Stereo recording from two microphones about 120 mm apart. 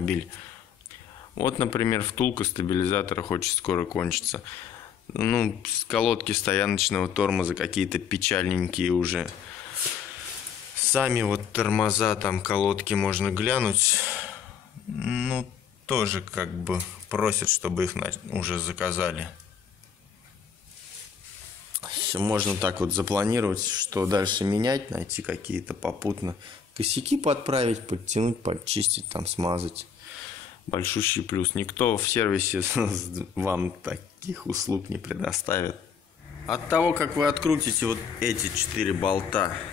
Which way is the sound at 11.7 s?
5° right (ahead or behind).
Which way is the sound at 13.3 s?
15° right (ahead or behind).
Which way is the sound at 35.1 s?
10° right (ahead or behind).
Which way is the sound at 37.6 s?
15° right (ahead or behind).